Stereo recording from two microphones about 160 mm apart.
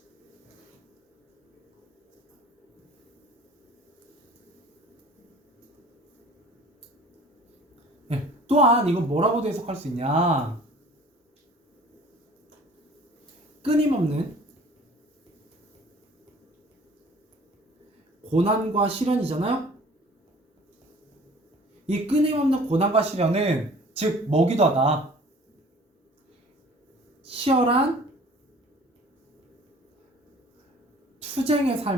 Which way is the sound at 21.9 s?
40° right (ahead or behind).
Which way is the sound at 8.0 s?
40° right (ahead or behind).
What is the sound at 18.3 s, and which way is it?
Speech, 40° right (ahead or behind).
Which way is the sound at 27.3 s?
35° right (ahead or behind).